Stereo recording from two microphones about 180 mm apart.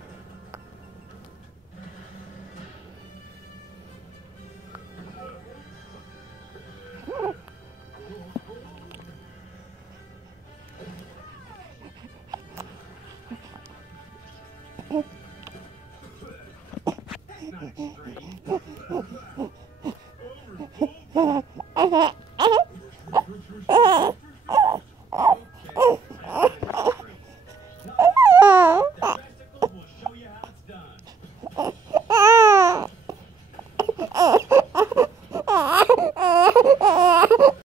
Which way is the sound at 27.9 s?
15° right (ahead or behind).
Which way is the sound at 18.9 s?
20° right (ahead or behind).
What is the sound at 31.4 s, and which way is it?
Baby cry, 20° right (ahead or behind).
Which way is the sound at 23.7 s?
25° right (ahead or behind).